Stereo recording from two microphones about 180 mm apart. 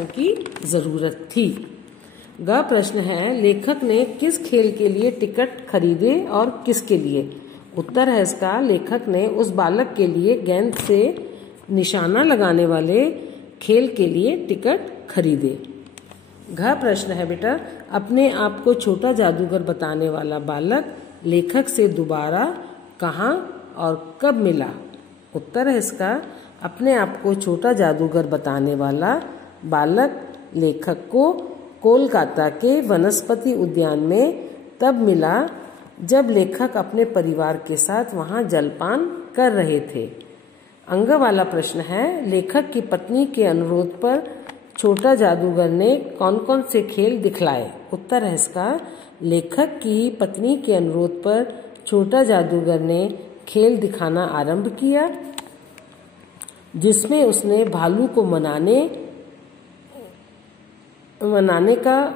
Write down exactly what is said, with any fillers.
की जरूरत थी। ग प्रश्न है, लेखक ने किस खेल के लिए टिकट खरीदे और किसके लिए? उत्तर है इसका, लेखक ने उस बालक के लिए गेंद से निशाना लगाने वाले खेल के लिए टिकट खरीदे। घ प्रश्न है बेटा, अपने आप को छोटा जादूगर बताने वाला बालक लेखक से दोबारा कहाँ और कब मिला? उत्तर है इसका, अपने आप को छोटा जादूगर बताने वाला बालक लेखक को कोलकाता के वनस्पति उद्यान में तब मिला जब लेखक अपने परिवार के साथ वहां जलपान कर रहे थे। अंग वाला प्रश्न है, लेखक की पत्नी के अनुरोध पर छोटा जादूगर ने कौन कौन से खेल दिखलाए? उत्तर है इसका, लेखक की पत्नी के अनुरोध पर छोटा जादूगर ने खेल दिखाना आरंभ किया, जिसमें उसने भालू को मनाने मनाने का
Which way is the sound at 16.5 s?
15° left (ahead or behind).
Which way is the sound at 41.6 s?
20° left (ahead or behind).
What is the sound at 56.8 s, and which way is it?
A woman's voice, 25° left (ahead or behind).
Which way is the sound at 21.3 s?
25° left (ahead or behind).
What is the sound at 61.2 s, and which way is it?
A woman's voice, 15° left (ahead or behind).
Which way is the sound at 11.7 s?
20° left (ahead or behind).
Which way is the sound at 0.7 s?
30° left (ahead or behind).